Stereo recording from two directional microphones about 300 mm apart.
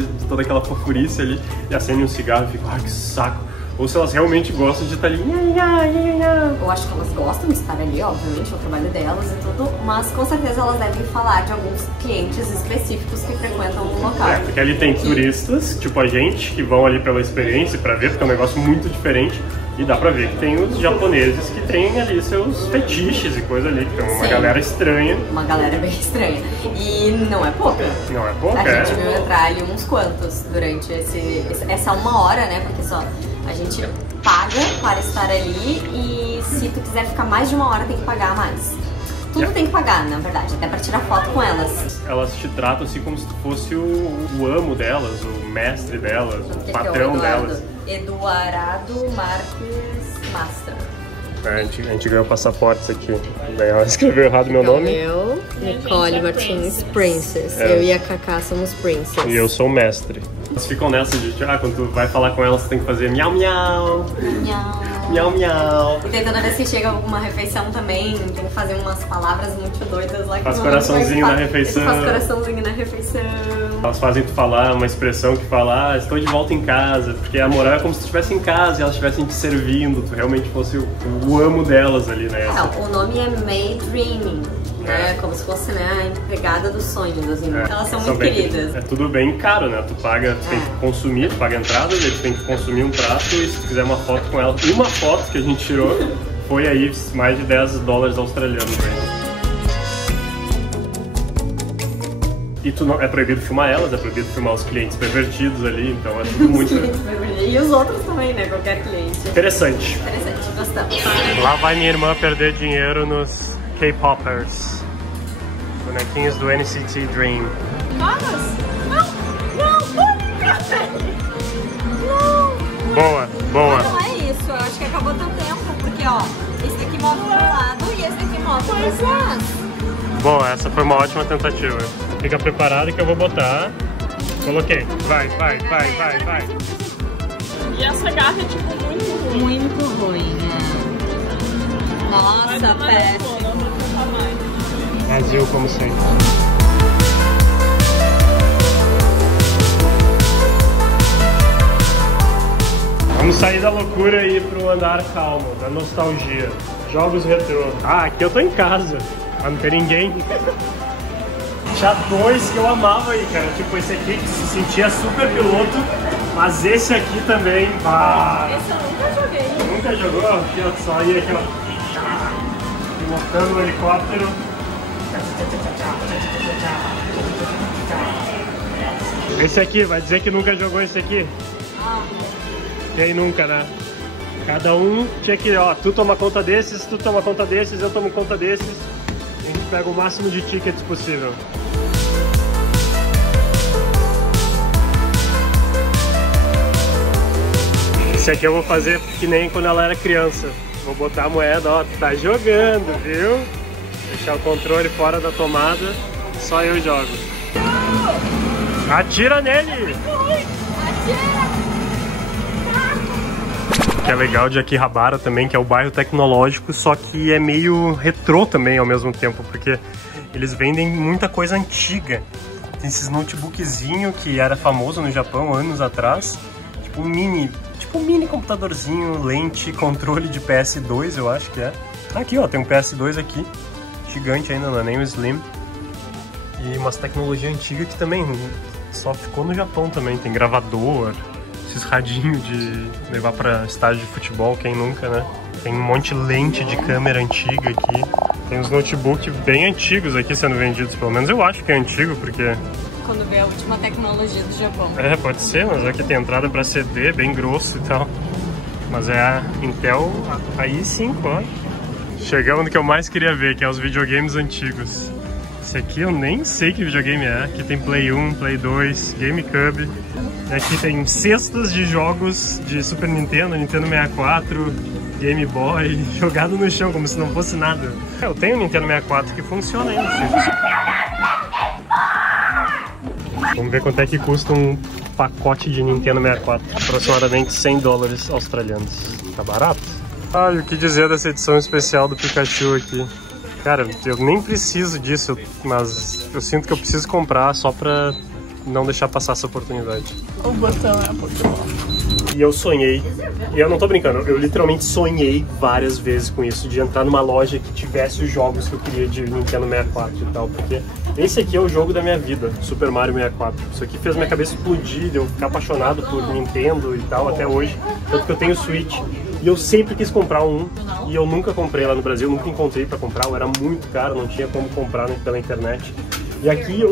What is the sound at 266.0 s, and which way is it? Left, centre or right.
Speech, centre.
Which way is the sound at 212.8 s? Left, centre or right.
Centre.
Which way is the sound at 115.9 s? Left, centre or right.
Centre.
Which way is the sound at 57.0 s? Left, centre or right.
Centre.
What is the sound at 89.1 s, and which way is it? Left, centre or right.
Speech, centre.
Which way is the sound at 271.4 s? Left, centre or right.
Centre.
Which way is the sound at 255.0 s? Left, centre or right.
Centre.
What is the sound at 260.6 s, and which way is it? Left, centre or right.
Speech, centre.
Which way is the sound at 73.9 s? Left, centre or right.
Centre.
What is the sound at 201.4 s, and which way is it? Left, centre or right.
Speech, centre.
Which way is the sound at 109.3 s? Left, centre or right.
Centre.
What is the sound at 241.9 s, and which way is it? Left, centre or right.
Speech, centre.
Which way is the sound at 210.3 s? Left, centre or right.
Centre.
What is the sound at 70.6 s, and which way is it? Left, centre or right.
Speech, centre.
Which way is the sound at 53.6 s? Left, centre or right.
Centre.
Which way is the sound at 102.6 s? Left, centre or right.
Centre.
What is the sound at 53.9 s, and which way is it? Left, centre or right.
Speech, centre.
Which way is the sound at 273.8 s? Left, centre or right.
Centre.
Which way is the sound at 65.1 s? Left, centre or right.
Centre.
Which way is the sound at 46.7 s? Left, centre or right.
Centre.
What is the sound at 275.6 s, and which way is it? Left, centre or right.
Speech, centre.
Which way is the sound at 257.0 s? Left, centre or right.
Centre.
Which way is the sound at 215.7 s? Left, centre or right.
Centre.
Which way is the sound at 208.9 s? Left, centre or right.
Centre.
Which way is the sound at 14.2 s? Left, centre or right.
Centre.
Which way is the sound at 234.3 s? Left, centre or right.
Centre.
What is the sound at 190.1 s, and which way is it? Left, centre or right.
Speech, centre.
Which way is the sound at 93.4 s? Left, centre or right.
Centre.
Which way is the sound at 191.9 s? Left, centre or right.
Centre.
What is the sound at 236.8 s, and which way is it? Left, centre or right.
Speech, centre.